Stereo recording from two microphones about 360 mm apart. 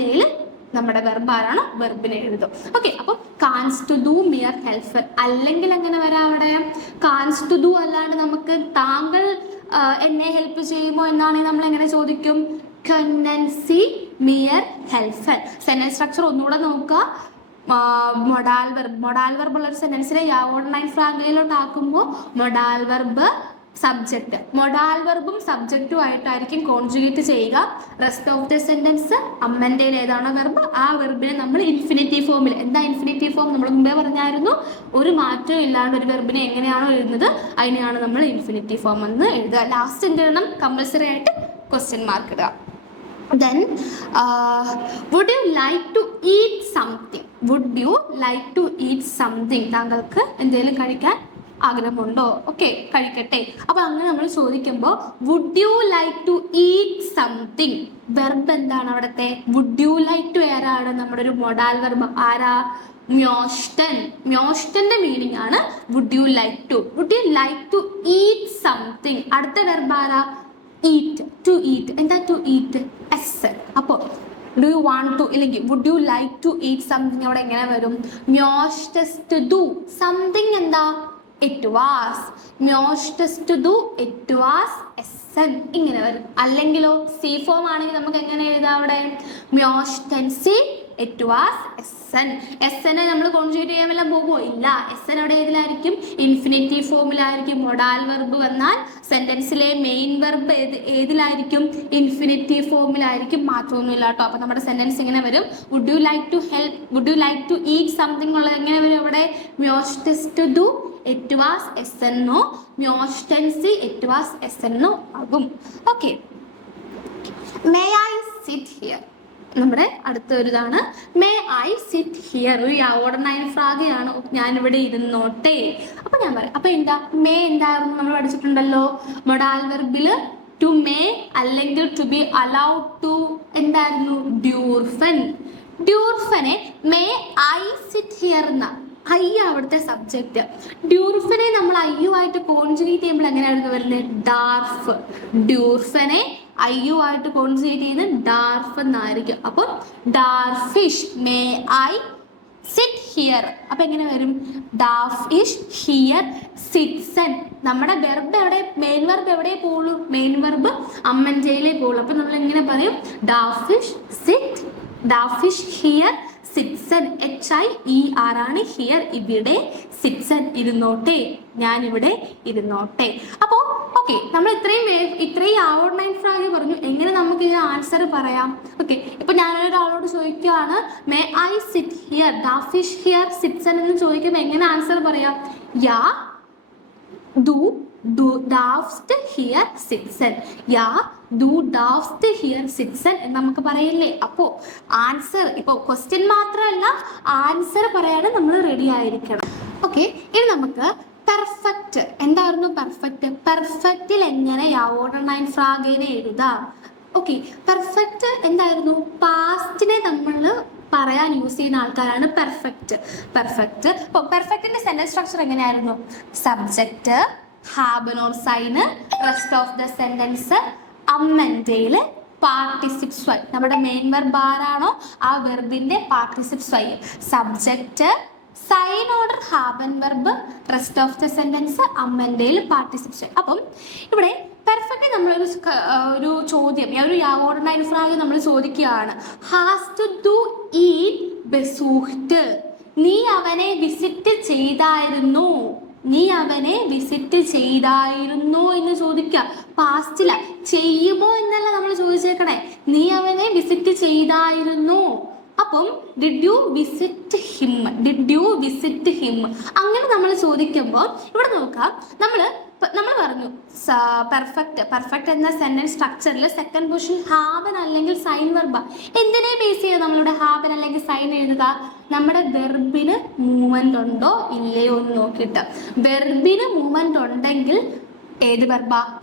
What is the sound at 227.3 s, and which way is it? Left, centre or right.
A woman's voice, left.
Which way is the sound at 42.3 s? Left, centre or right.
Left.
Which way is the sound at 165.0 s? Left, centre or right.
Left.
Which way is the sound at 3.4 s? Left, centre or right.
Left.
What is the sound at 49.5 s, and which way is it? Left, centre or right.
A woman's voice, left.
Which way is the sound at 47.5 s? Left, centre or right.
Left.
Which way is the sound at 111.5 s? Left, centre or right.
Left.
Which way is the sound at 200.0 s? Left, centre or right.
Left.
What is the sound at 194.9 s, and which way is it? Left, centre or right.
A woman's voice, left.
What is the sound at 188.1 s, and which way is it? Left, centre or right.
A woman's voice, left.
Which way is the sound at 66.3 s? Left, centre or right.
Left.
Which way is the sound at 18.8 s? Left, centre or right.
Left.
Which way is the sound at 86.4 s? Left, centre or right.
Left.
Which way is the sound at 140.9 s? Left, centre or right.
Left.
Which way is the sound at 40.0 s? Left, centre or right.
Left.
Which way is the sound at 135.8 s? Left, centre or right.
Left.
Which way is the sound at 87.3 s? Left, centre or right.
Left.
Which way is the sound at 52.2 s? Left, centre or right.
Left.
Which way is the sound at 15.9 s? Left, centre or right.
Left.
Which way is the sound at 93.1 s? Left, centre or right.
Left.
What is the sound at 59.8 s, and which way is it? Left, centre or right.
A woman's voice, left.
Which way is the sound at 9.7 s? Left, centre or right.
Left.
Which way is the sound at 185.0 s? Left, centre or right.
Left.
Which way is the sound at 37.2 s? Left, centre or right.
Left.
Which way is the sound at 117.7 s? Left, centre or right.
Left.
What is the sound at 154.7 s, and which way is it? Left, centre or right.
A woman's voice, left.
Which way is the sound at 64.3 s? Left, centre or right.
Left.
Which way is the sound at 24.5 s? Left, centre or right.
Left.